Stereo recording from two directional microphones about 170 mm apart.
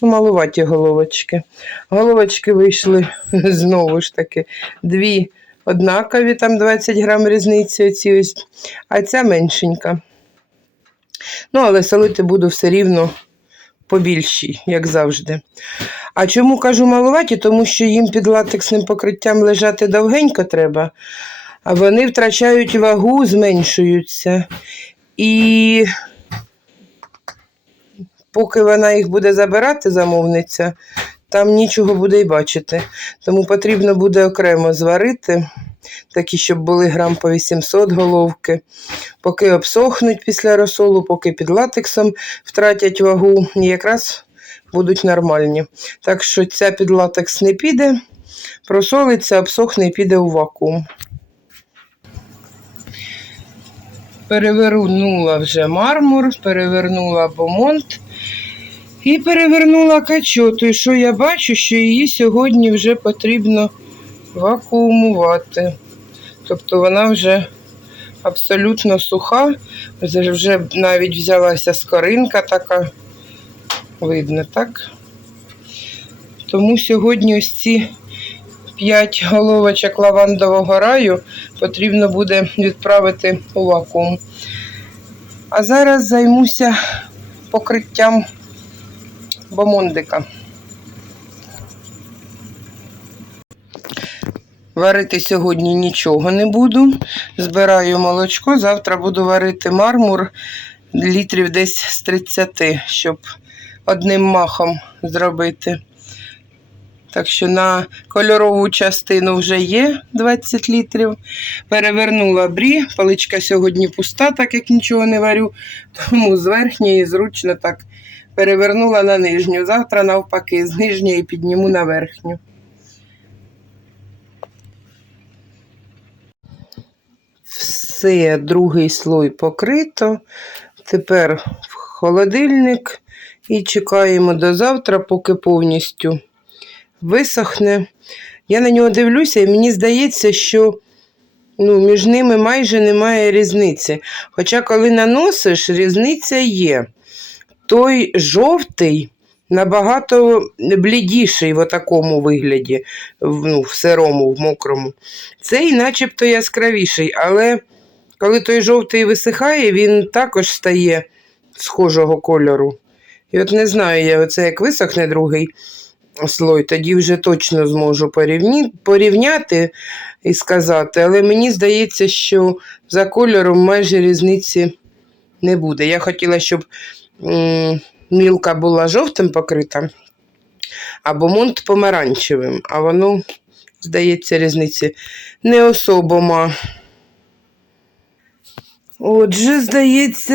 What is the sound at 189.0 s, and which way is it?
Speech, centre (ahead or behind).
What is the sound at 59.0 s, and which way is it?
Speech, 10° right (ahead or behind).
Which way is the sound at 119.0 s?
15° right (ahead or behind).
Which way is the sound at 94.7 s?
5° right (ahead or behind).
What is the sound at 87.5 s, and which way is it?
Speech, centre (ahead or behind).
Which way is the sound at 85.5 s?
5° right (ahead or behind).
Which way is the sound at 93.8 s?
Centre (ahead or behind).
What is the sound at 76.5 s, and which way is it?
Speech, 10° right (ahead or behind).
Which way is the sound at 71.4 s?
10° right (ahead or behind).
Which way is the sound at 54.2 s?
Centre (ahead or behind).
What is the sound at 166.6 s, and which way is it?
Speech, 10° right (ahead or behind).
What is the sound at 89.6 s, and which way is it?
Speech, 15° right (ahead or behind).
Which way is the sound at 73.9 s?
5° right (ahead or behind).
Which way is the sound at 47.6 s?
5° right (ahead or behind).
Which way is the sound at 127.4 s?
5° right (ahead or behind).